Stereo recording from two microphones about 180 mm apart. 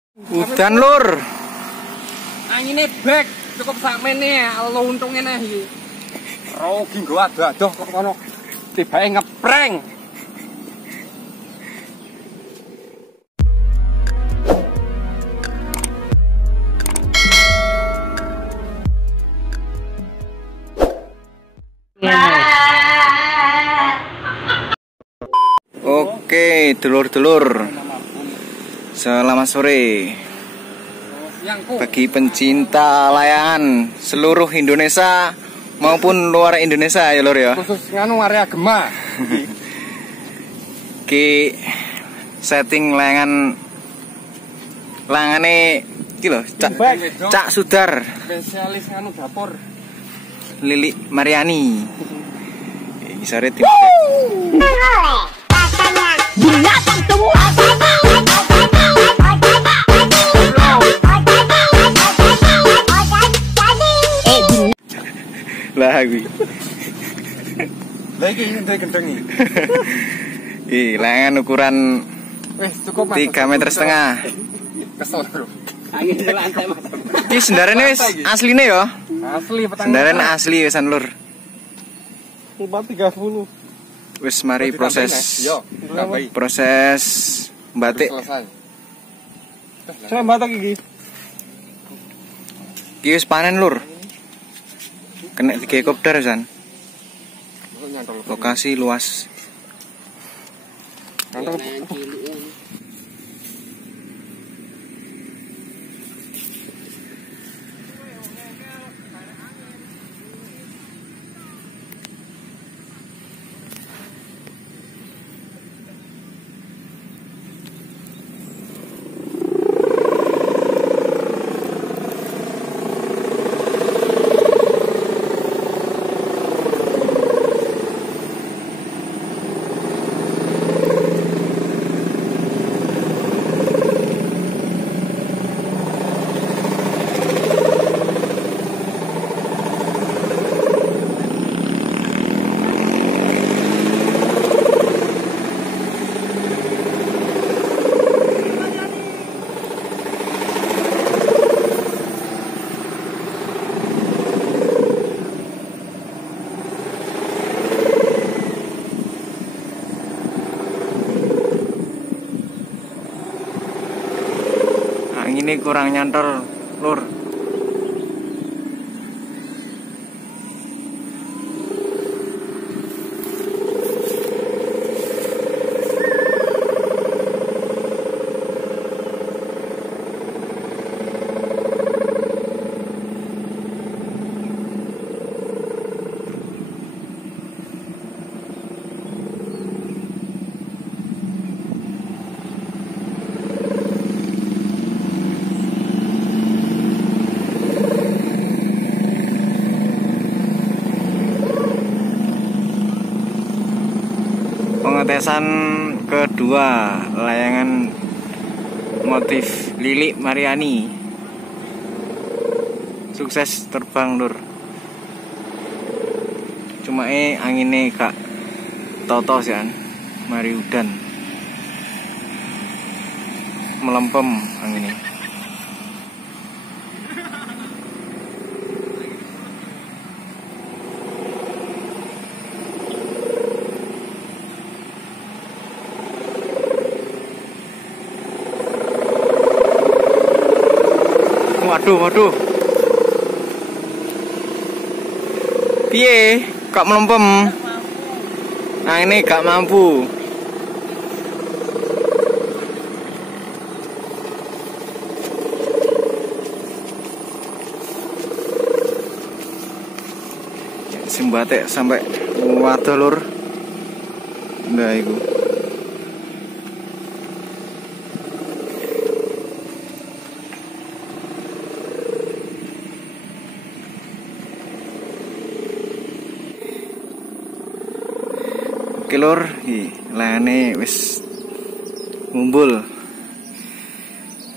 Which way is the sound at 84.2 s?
Centre (ahead or behind).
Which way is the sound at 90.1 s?
5° right (ahead or behind).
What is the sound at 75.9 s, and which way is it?
A man's voice, 40° right (ahead or behind).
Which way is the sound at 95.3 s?
5° left (ahead or behind).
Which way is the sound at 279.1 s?
5° right (ahead or behind).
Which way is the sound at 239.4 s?
10° left (ahead or behind).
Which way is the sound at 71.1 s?
Centre (ahead or behind).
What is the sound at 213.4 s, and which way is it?
Speech, centre (ahead or behind).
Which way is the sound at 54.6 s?
Centre (ahead or behind).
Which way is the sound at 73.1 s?
5° left (ahead or behind).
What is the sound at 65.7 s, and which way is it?
Speech, 5° left (ahead or behind).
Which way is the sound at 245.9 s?
5° left (ahead or behind).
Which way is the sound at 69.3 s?
Centre (ahead or behind).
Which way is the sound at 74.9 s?
30° left (ahead or behind).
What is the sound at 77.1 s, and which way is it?
Bird, 45° right (ahead or behind).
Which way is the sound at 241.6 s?
5° right (ahead or behind).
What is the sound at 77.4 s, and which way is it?
Speech, centre (ahead or behind).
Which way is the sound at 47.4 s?
5° left (ahead or behind).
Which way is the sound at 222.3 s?
90° left.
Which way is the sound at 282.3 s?
10° right (ahead or behind).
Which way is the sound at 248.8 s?
Centre (ahead or behind).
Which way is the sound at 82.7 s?
20° right (ahead or behind).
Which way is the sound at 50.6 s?
5° left (ahead or behind).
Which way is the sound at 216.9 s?
5° left (ahead or behind).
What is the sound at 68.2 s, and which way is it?
Speech, 30° left (ahead or behind).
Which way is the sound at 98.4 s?
5° left (ahead or behind).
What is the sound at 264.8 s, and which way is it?
Speech, 5° right (ahead or behind).